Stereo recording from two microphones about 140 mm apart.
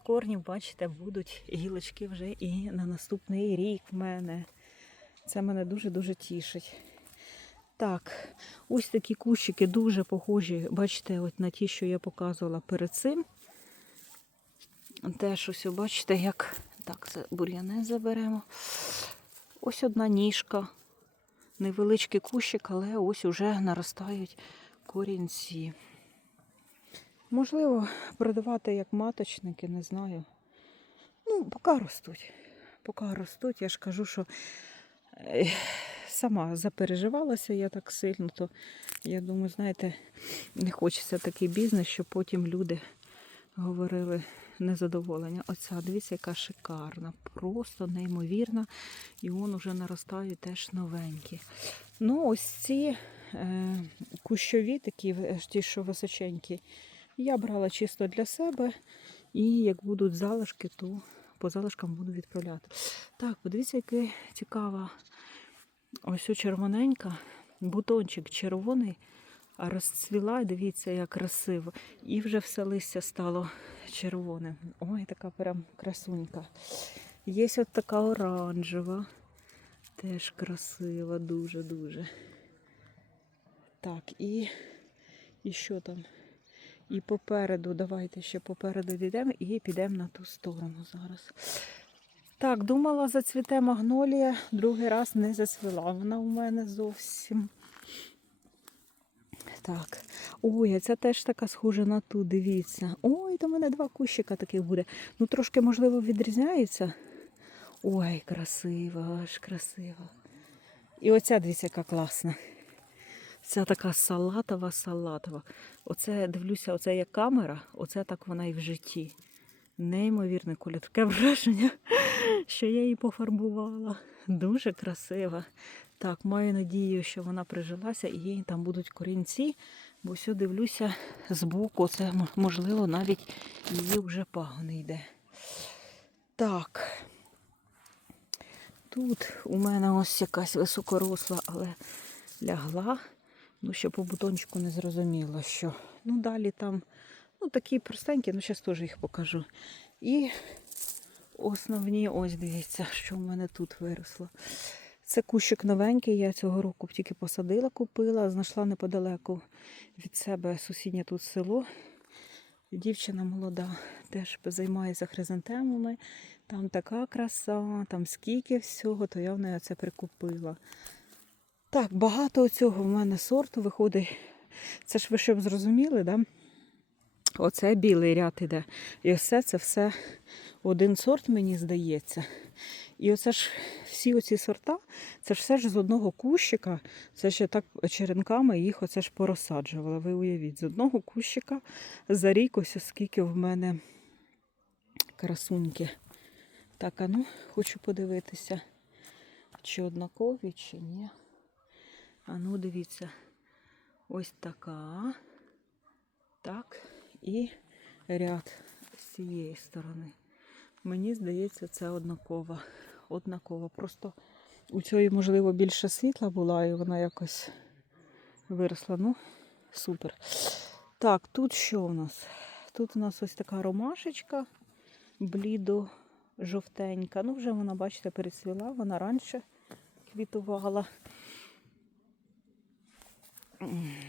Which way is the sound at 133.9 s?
10° left (ahead or behind).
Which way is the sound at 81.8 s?
30° left (ahead or behind).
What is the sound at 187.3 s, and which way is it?
Speech, 25° left (ahead or behind).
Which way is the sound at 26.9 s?
10° left (ahead or behind).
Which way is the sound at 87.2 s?
25° left (ahead or behind).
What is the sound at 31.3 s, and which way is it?
Speech, 30° left (ahead or behind).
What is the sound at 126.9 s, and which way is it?
Speech, 5° left (ahead or behind).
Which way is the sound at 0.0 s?
Centre (ahead or behind).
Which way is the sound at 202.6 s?
10° left (ahead or behind).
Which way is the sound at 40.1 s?
15° left (ahead or behind).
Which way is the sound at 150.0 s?
30° left (ahead or behind).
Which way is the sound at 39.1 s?
45° left (ahead or behind).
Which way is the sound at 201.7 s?
30° left (ahead or behind).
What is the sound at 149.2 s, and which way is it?
Speech, 40° left (ahead or behind).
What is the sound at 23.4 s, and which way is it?
Speech, centre (ahead or behind).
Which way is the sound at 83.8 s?
40° left (ahead or behind).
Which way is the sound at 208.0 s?
40° left (ahead or behind).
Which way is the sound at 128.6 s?
30° left (ahead or behind).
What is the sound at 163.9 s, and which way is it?
Speech, 15° left (ahead or behind).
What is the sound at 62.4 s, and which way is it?
Speech, 35° left (ahead or behind).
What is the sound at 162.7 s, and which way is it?
Speech, 30° left (ahead or behind).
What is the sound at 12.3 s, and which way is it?
Speech, 10° left (ahead or behind).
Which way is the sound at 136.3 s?
Centre (ahead or behind).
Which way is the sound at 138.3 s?
20° left (ahead or behind).